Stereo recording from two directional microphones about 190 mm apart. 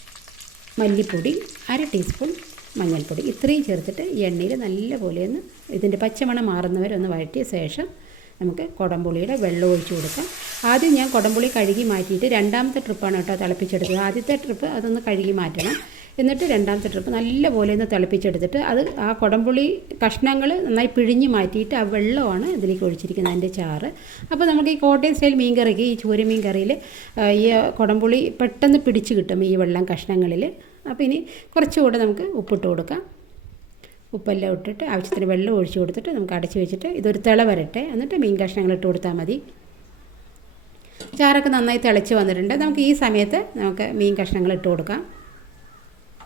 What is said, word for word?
മല്ലിപ്പൊടി, അര ടീസ്പൂൺ മഞ്ഞൾപ്പൊടി, ഇത്രയും ചേർത്തിട്ട് ഈ എണ്ണയിൽ നല്ലപോലെ ഒന്ന് ഇതിൻ്റെ പച്ചമണം മാറുന്നവരെ ഒന്ന് വഴറ്റിയ ശേഷം നമുക്ക് കുടംപുളിയുടെ വെള്ളം ഒഴിച്ച് കൊടുക്കാം. ആദ്യം ഞാൻ കുടംപുളി കഴുകി മാറ്റിയിട്ട് രണ്ടാമത്തെ ട്രിപ്പാണ് കേട്ടോ തിളപ്പിച്ചെടുത്തത്. ആദ്യത്തെ ട്രിപ്പ് അതൊന്ന് കഴുകി മാറ്റണം. എന്നിട്ട് രണ്ടാമത്തെ ട്രിപ്പ് നല്ലപോലെ ഒന്ന് തിളപ്പിച്ചെടുത്തിട്ട് അത് ആ കുടംപുളി കഷ്ണങ്ങൾ നന്നായി പിഴിഞ്ഞ് മാറ്റിയിട്ട് ആ വെള്ളമാണ് ഇതിലേക്ക് ഒഴിച്ചിരിക്കുന്നത്, അതിൻ്റെ ചാറ്. അപ്പോൾ നമുക്ക് ഈ കോട്ടയം സ്റ്റൈൽ മീൻ കറിക്ക്, ഈ ചൂരമീൻ കറിയിൽ ഈ കുടംപുളി പെട്ടെന്ന് പിടിച്ച് കിട്ടും ഈ വെള്ളം കഷ്ണങ്ങളിൽ. അപ്പോൾ ഇനി കുറച്ചുകൂടെ നമുക്ക് ഉപ്പിട്ട് കൊടുക്കാം. ഉപ്പെല്ലാം ഇട്ടിട്ട് ആവശ്യത്തിന് വെള്ളം ഒഴിച്ച് കൊടുത്തിട്ട് നമുക്ക് അടച്ച് വെച്ചിട്ട് ഇതൊരു തിള വരട്ടെ. എന്നിട്ട് മീൻ കഷ്ണങ്ങൾ ഇട്ട് കൊടുത്താൽ മതി. ചാറൊക്കെ നന്നായി തിളച്ച് വന്നിട്ടുണ്ട്. നമുക്ക് ഈ സമയത്ത് നമുക്ക് മീൻ കഷ്ണങ്ങൾ ഇട്ട് കൊടുക്കാം.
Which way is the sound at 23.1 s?
45° right (ahead or behind).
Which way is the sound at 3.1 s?
40° right (ahead or behind).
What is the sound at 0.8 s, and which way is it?
Speech, 45° right (ahead or behind).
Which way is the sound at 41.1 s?
45° right (ahead or behind).